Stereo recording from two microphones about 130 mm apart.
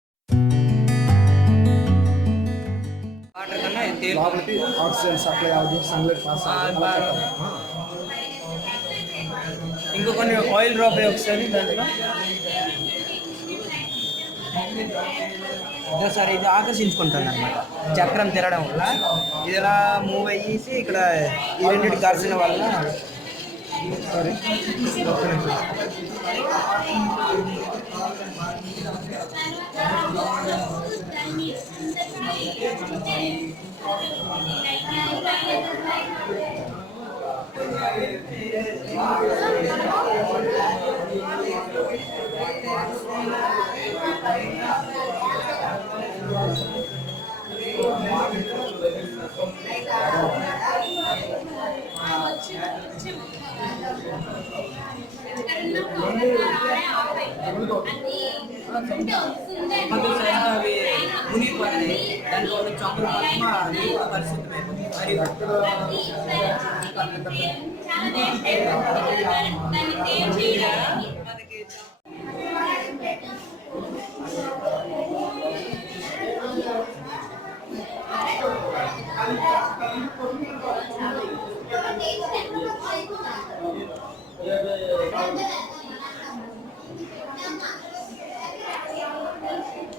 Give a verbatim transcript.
లోపలికి oxygen supply అవుతుంది, sunlight pass అవుతుంది. ఇంకో కొన్ని ఆయిల్ డ్రాప్ అయ్యి ఒకసారి దాంట్లో సార్ ఇది ఆకర్షించుకుంటుంది అనమాట. చక్రం తిరగడం వల్ల ఇది ఇలా మూవ్ అయ్యేసి ఇక్కడ ఈ రెండింటి కలిసిన వల్ల సారీ మునిగిపోతుంది. దాంట్లో చొక్కలు పరిస్థితి మరియు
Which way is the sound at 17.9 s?
20° right (ahead or behind).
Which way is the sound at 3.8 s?
Centre (ahead or behind).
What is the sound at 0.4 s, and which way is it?
Music, centre (ahead or behind).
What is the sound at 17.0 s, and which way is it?
A man's voice, 30° right (ahead or behind).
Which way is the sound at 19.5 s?
5° right (ahead or behind).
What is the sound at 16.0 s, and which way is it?
Speech, 45° right (ahead or behind).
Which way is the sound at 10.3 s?
20° right (ahead or behind).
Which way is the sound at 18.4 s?
Centre (ahead or behind).